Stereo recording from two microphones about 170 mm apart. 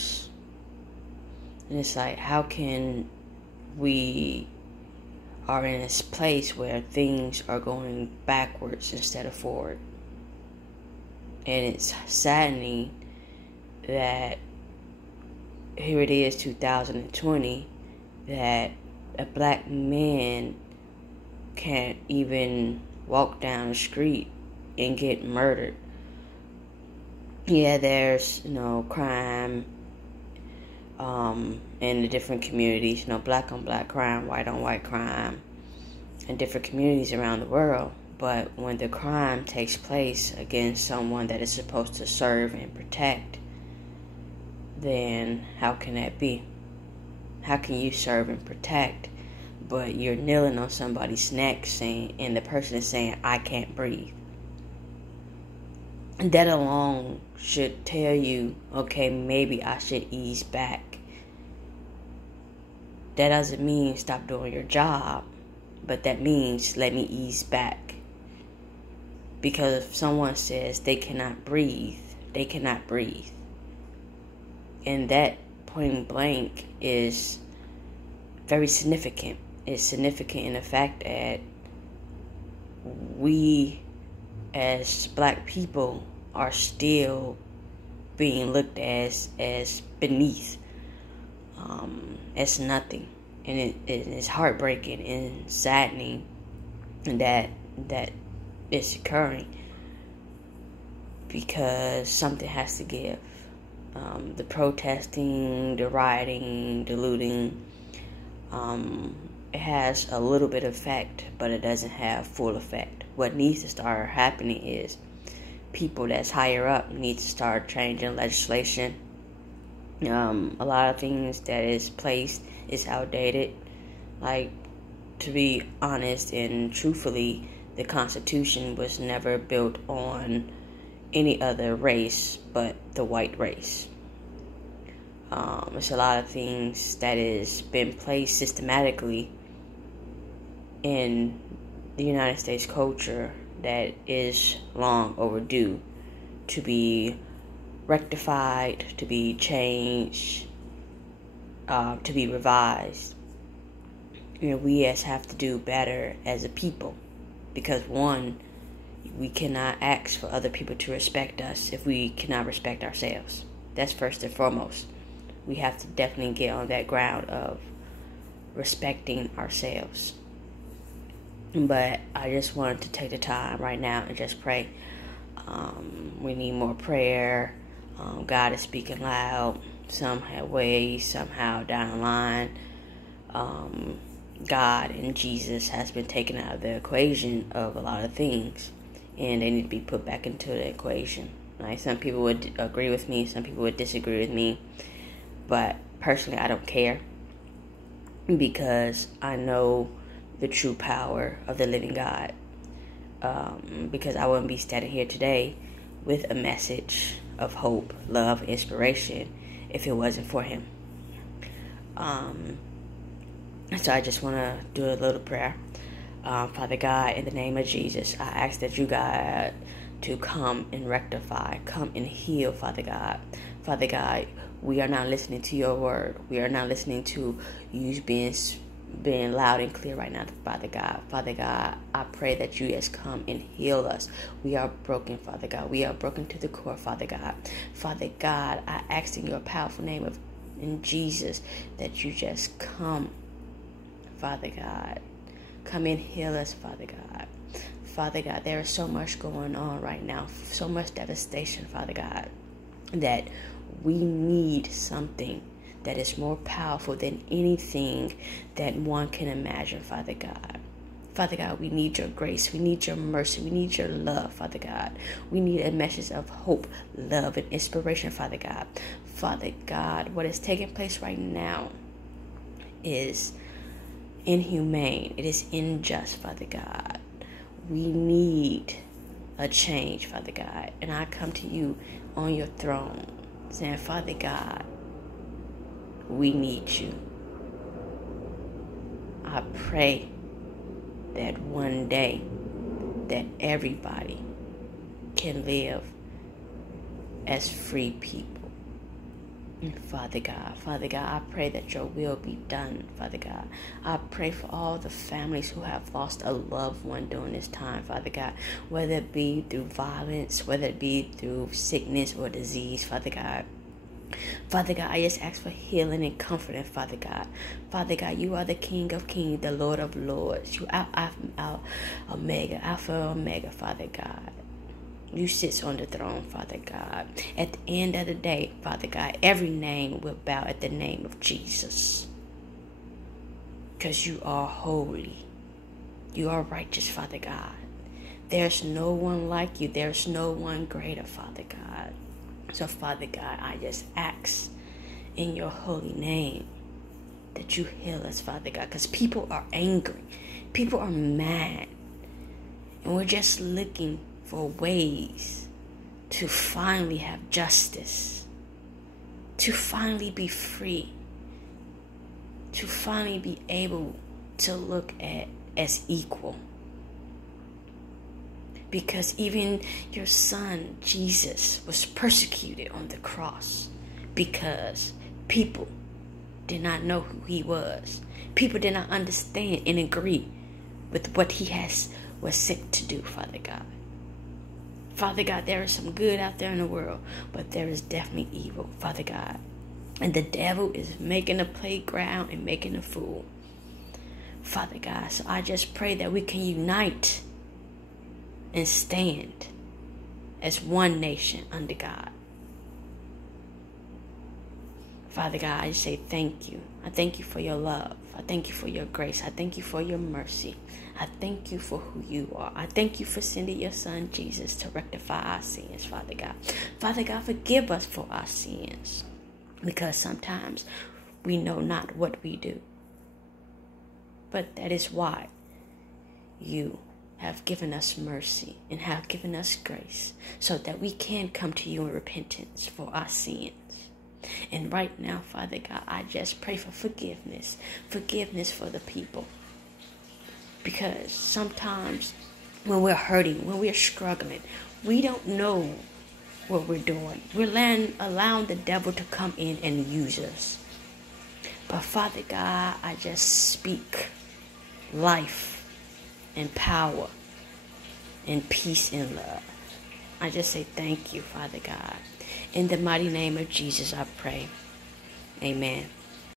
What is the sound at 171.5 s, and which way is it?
Speech, 15° right (ahead or behind).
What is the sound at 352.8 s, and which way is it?
A woman's voice, 15° right (ahead or behind).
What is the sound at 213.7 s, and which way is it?
Speech, 10° right (ahead or behind).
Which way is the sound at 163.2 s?
15° right (ahead or behind).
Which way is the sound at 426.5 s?
15° right (ahead or behind).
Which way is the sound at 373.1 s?
15° right (ahead or behind).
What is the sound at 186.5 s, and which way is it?
Speech, 15° right (ahead or behind).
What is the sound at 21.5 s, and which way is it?
Speech, 15° right (ahead or behind).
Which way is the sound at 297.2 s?
15° right (ahead or behind).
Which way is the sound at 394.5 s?
10° right (ahead or behind).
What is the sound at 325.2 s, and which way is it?
Speech, 15° right (ahead or behind).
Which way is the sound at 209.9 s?
15° right (ahead or behind).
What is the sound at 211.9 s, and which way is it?
Speech, 10° right (ahead or behind).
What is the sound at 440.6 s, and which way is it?
Speech, 10° right (ahead or behind).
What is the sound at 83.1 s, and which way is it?
Speech, 15° right (ahead or behind).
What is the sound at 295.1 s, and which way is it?
A woman's voice, 15° right (ahead or behind).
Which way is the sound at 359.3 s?
15° right (ahead or behind).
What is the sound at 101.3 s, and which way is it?
Speech, 15° right (ahead or behind).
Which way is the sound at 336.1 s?
15° right (ahead or behind).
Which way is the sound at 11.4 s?
15° right (ahead or behind).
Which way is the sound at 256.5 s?
15° right (ahead or behind).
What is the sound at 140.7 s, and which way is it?
Speech, 15° right (ahead or behind).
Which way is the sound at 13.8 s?
15° right (ahead or behind).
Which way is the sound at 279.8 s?
15° right (ahead or behind).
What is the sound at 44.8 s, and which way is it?
Speech, 15° right (ahead or behind).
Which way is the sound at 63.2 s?
15° right (ahead or behind).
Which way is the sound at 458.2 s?
10° right (ahead or behind).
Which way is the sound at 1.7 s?
15° right (ahead or behind).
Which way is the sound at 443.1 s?
15° right (ahead or behind).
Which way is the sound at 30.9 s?
15° right (ahead or behind).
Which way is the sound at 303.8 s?
15° right (ahead or behind).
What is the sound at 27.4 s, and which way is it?
Speech, 15° right (ahead or behind).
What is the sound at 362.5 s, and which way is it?
A woman's voice, 15° right (ahead or behind).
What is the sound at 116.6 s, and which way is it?
Speech, 15° right (ahead or behind).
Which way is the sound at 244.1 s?
15° right (ahead or behind).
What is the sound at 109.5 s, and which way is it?
Speech, 15° right (ahead or behind).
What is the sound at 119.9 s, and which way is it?
Speech, 15° right (ahead or behind).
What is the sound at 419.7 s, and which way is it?
Speech, 10° right (ahead or behind).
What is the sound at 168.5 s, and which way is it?
Speech, 15° right (ahead or behind).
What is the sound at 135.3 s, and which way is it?
Speech, 15° right (ahead or behind).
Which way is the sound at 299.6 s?
15° right (ahead or behind).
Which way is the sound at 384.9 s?
10° right (ahead or behind).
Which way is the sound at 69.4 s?
15° right (ahead or behind).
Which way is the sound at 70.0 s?
15° right (ahead or behind).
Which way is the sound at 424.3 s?
10° right (ahead or behind).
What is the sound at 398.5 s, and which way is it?
A woman's voice, 10° right (ahead or behind).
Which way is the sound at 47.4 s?
15° right (ahead or behind).